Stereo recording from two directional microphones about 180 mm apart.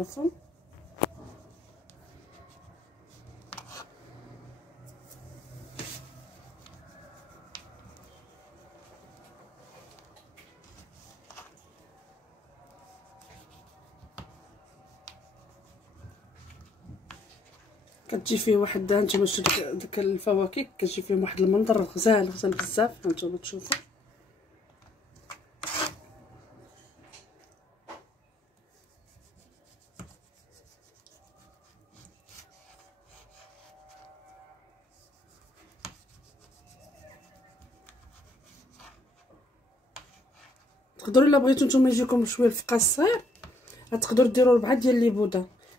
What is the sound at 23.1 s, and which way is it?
Speech, 30° left (ahead or behind).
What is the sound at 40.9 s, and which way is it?
Speech, 25° left (ahead or behind).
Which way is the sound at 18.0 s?
30° left (ahead or behind).